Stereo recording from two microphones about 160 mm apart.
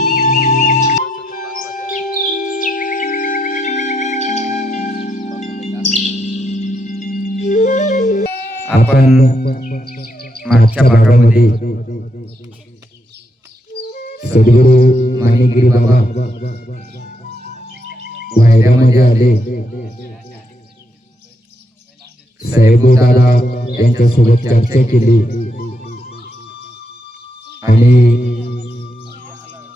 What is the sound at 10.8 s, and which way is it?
A man's voice, 70° left (ahead or behind).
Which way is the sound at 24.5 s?
65° left (ahead or behind).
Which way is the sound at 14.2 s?
70° left (ahead or behind).